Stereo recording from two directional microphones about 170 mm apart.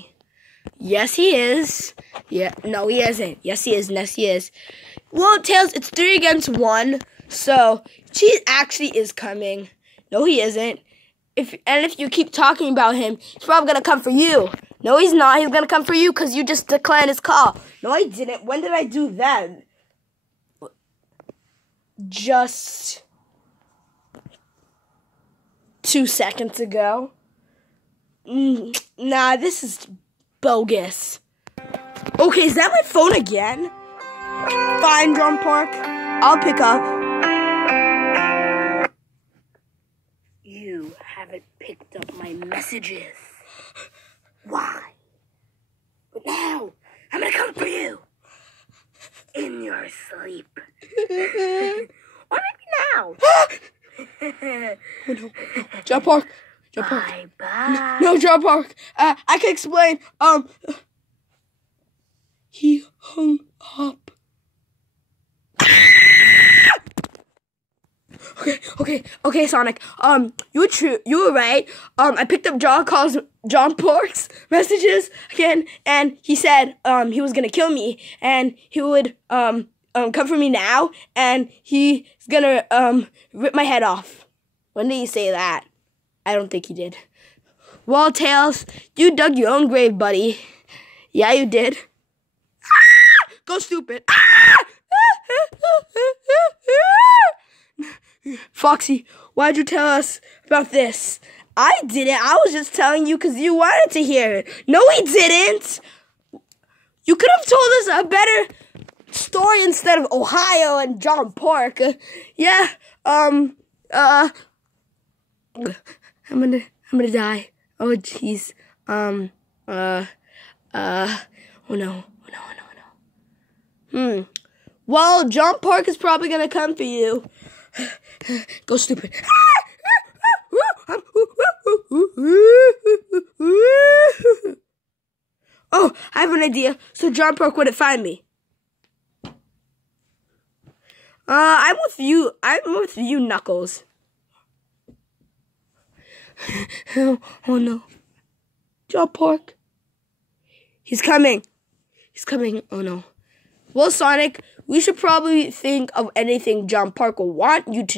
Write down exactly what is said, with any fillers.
Yes, he is. Yeah, no, he isn't. Yes, he is. Yes, he is. Well, Tails, it's three against one. So, Cheese actually is coming. No, he isn't. If And if you keep talking about him, he's probably going to come for you. No, he's not. He's going to come for you because you just declined his call. No, I didn't. When did I do that? Just two seconds ago. Mm, nah, this is bogus. Okay, is that my phone again? Fine, Drum Park. I'll pick up. You haven't picked up my messages. Why? But now, I'm gonna come for you. In your sleep. Or maybe now. Oh, no. Drum Park. Drum Park. Bye bye. No, Drum Park. Uh, I can explain. Um, he hung up. Okay, okay, okay, Sonic. Um, you were true. You were right. Um, I picked up John calls Drum Park's messages again, and he said um he was gonna kill me, and he would um um come for me now, and he's gonna um rip my head off. When did he say that? I don't think he did. Well, Tails, you dug your own grave, buddy. Yeah, you did. Ah! Go stupid. Ah! Foxy, why'd you tell us about this? I didn't. I was just telling you because you wanted to hear it. No, he didn't. You could have told us a better story instead of Ohio and Drum Park. Uh, yeah. Um. Uh. I'm gonna. I'm gonna die. Oh, jeez. Um. Uh. Uh. Oh no. Oh no. Oh no. Oh no. Hmm. Well, Drum Park is probably gonna come for you. Go stupid. Oh, I have an idea. So Drum Park wouldn't find me. Uh, I'm with you. I'm with you, Knuckles. Oh, oh no. Drum Park. He's coming. He's coming. Oh no. Well, Sonic, we should probably think of anything Drum Park will want you to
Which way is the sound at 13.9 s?
15° left (ahead or behind).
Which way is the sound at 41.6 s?
50° right (ahead or behind).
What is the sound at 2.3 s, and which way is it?
A woman's voice, 5° right (ahead or behind).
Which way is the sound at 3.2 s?
10° left (ahead or behind).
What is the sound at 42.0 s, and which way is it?
Speech, 40° right (ahead or behind).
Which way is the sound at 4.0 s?
Centre (ahead or behind).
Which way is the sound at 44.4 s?
15° right (ahead or behind).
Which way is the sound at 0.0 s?
5° left (ahead or behind).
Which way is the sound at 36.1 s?
10° left (ahead or behind).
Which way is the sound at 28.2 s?
Centre (ahead or behind).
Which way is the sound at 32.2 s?
15° left (ahead or behind).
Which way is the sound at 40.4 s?
20° left (ahead or behind).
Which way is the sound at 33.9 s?
15° left (ahead or behind).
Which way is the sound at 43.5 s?
5° left (ahead or behind).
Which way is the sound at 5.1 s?
15° right (ahead or behind).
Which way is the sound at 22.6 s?
Centre (ahead or behind).